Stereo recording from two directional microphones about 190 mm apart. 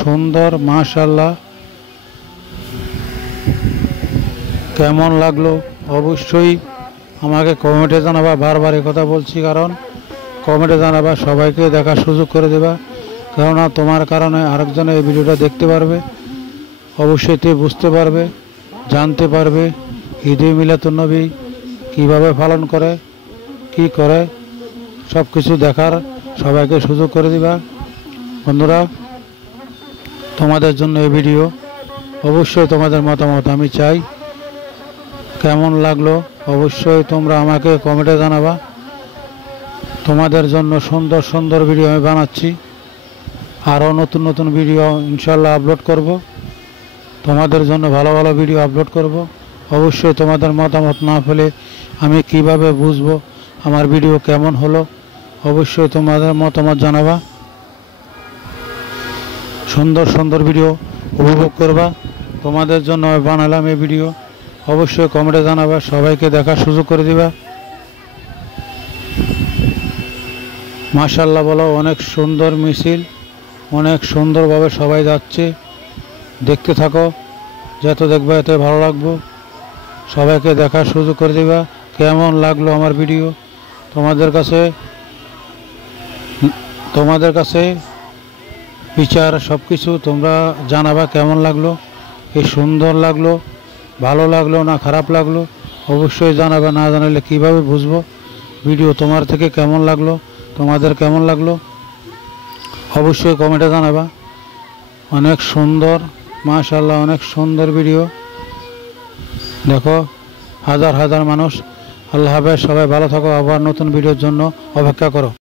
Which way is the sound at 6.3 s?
50° left (ahead or behind).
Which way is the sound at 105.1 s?
45° left (ahead or behind).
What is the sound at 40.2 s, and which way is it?
A man's voice, 45° left (ahead or behind).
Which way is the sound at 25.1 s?
40° left (ahead or behind).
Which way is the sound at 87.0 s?
35° left (ahead or behind).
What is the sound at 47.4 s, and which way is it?
Speech, 45° left (ahead or behind).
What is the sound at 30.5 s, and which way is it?
Speech, 40° left (ahead or behind).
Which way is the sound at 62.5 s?
40° left (ahead or behind).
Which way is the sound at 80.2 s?
45° left (ahead or behind).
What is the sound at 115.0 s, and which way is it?
Speech, 40° left (ahead or behind).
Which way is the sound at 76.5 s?
35° left (ahead or behind).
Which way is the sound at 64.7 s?
35° left (ahead or behind).